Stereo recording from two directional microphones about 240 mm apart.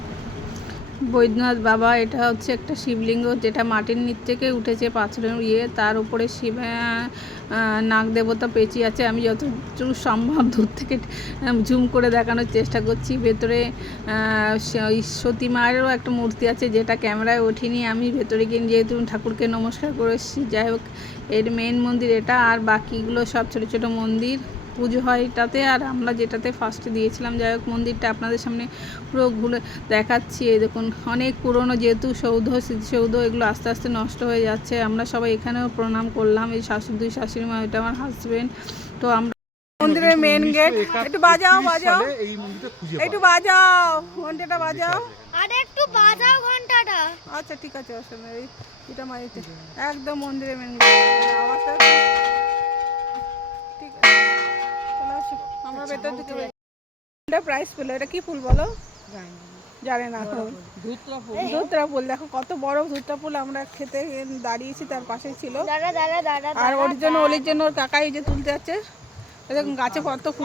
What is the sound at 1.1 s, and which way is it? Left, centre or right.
Speech, centre.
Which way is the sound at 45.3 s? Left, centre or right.
Left.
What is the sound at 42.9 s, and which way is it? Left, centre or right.
Speech, centre.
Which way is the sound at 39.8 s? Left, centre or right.
Centre.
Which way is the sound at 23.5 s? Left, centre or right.
Centre.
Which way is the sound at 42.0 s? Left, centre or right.
Centre.